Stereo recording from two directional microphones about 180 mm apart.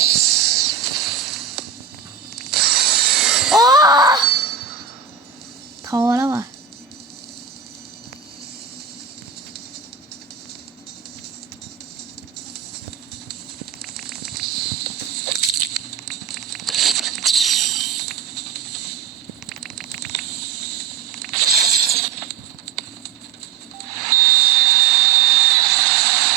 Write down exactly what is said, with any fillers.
โอ้ท้อแล้วว่ะ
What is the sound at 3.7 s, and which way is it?
Wail, 20° right (ahead or behind).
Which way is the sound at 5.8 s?
15° right (ahead or behind).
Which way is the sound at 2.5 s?
60° right (ahead or behind).